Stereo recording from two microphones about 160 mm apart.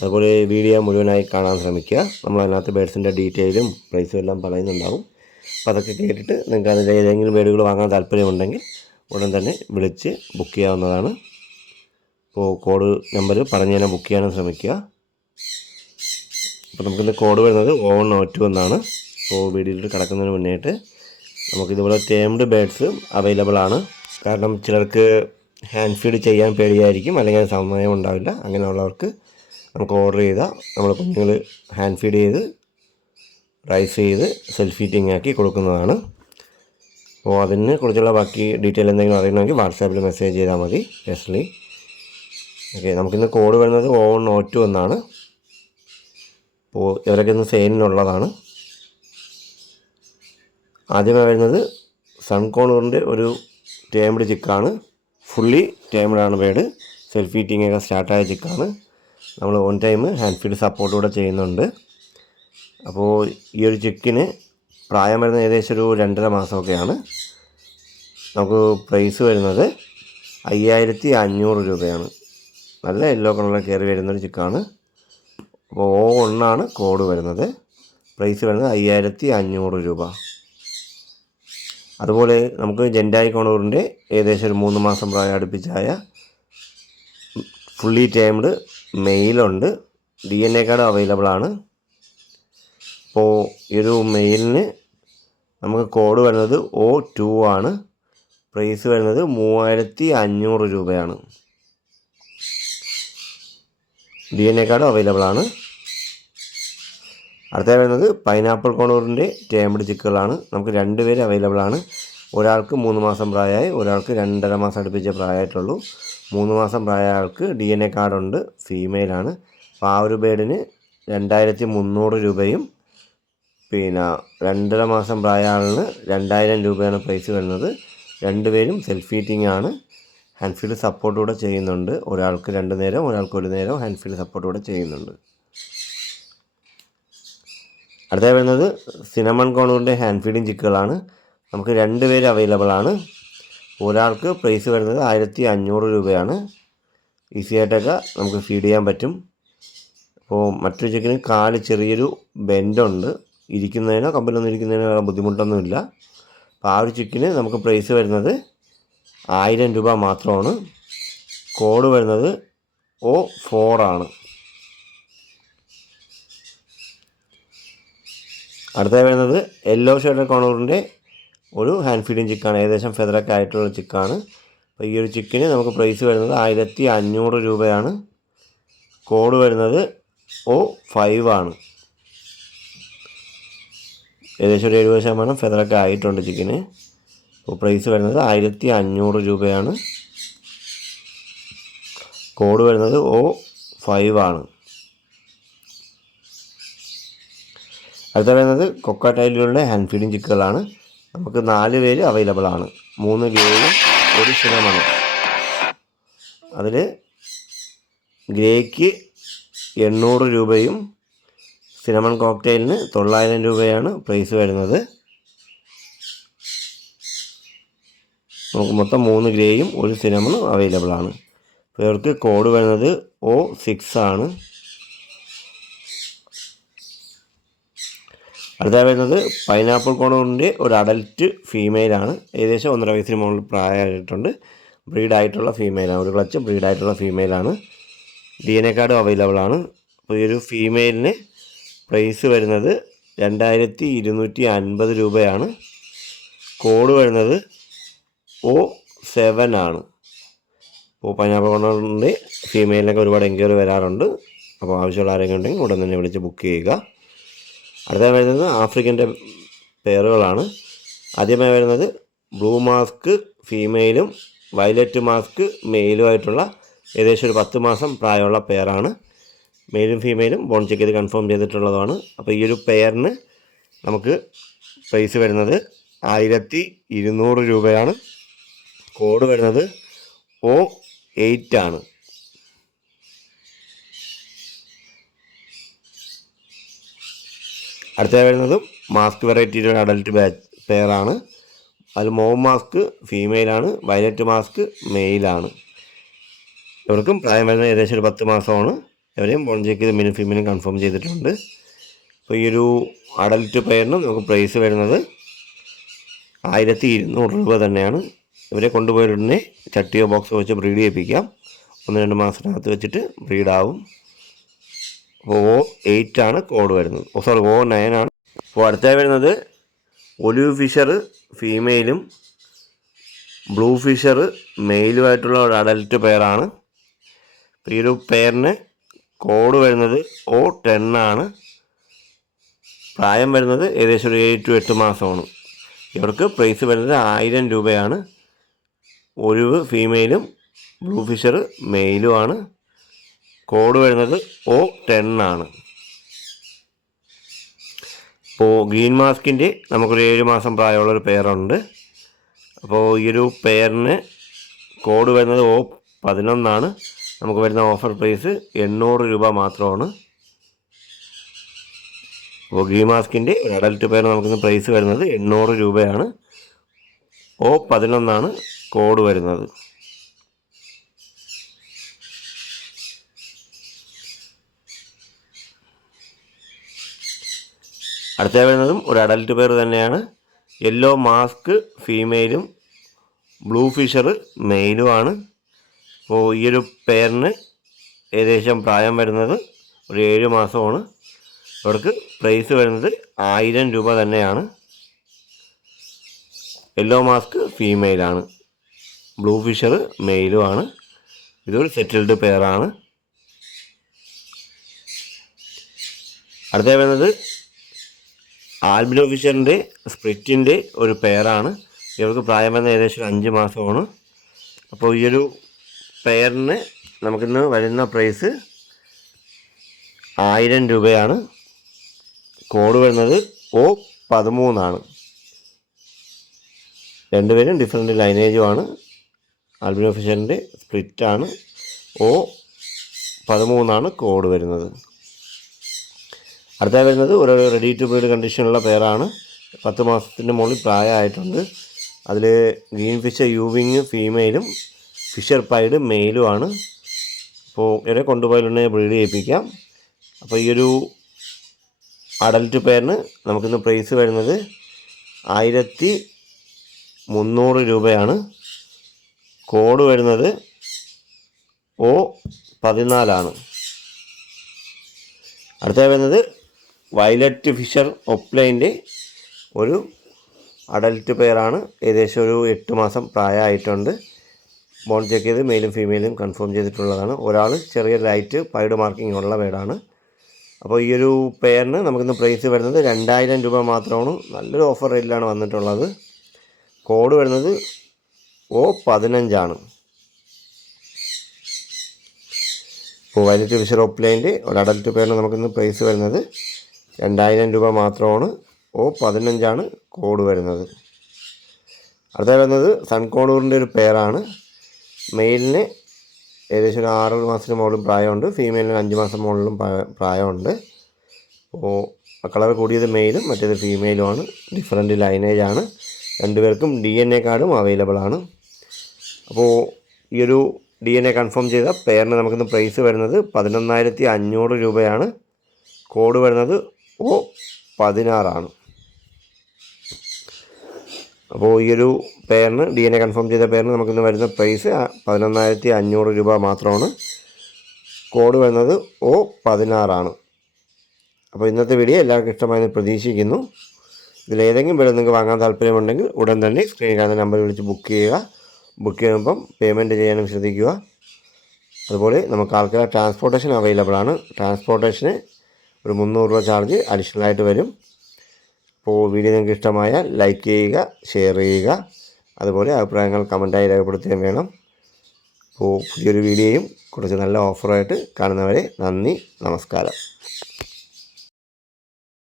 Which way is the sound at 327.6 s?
50° left (ahead or behind).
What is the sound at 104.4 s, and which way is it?
Speech, 25° left (ahead or behind).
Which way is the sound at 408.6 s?
55° left (ahead or behind).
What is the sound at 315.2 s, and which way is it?
Speech, 60° left (ahead or behind).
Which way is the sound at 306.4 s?
55° left (ahead or behind).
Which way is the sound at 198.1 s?
30° left (ahead or behind).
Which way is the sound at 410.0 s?
35° left (ahead or behind).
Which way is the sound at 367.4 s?
35° left (ahead or behind).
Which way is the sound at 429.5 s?
35° left (ahead or behind).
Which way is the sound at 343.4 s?
45° left (ahead or behind).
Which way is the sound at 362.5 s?
35° left (ahead or behind).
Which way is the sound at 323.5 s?
20° left (ahead or behind).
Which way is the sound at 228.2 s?
30° left (ahead or behind).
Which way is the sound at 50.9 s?
30° left (ahead or behind).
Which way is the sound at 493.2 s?
25° left (ahead or behind).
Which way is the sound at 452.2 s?
35° left (ahead or behind).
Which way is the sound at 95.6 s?
25° left (ahead or behind).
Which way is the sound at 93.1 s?
20° left (ahead or behind).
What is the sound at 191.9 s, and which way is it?
Speech, 25° left (ahead or behind).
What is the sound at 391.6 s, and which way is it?
Speech, 50° left (ahead or behind).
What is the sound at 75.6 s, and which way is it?
Speech, 25° left (ahead or behind).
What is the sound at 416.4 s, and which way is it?
Speech, 10° left (ahead or behind).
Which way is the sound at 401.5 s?
45° left (ahead or behind).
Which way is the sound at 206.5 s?
25° left (ahead or behind).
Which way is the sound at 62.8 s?
20° left (ahead or behind).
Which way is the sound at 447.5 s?
30° left (ahead or behind).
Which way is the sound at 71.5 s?
20° left (ahead or behind).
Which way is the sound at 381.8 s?
35° left (ahead or behind).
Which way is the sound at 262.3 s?
30° left (ahead or behind).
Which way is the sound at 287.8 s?
50° left (ahead or behind).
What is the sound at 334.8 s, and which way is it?
Speech, 50° left (ahead or behind).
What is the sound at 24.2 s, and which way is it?
Speech, 45° left (ahead or behind).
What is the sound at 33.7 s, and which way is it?
Speech, 40° left (ahead or behind).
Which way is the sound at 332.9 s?
35° left (ahead or behind).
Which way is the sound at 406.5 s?
35° left (ahead or behind).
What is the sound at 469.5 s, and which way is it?
Speech, 20° left (ahead or behind).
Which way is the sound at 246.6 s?
50° left (ahead or behind).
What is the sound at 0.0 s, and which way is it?
Speech, 35° left (ahead or behind).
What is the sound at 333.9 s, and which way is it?
Speech, 35° left (ahead or behind).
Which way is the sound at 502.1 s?
25° left (ahead or behind).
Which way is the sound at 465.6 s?
30° left (ahead or behind).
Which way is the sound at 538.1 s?
25° left (ahead or behind).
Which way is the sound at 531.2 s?
20° left (ahead or behind).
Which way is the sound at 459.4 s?
30° left (ahead or behind).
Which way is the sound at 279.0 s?
55° left (ahead or behind).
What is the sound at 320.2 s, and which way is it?
Speech, 20° left (ahead or behind).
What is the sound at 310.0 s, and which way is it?
Speech, 45° left (ahead or behind).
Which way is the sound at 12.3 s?
35° left (ahead or behind).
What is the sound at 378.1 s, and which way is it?
Speech, 35° left (ahead or behind).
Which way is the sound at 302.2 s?
40° left (ahead or behind).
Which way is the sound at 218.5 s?
30° left (ahead or behind).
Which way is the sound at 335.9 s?
35° left (ahead or behind).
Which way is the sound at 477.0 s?
20° left (ahead or behind).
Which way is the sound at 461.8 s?
30° left (ahead or behind).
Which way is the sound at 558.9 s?
25° left (ahead or behind).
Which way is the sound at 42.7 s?
30° left (ahead or behind).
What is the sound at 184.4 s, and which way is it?
A man's voice, 30° left (ahead or behind).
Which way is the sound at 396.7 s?
35° left (ahead or behind).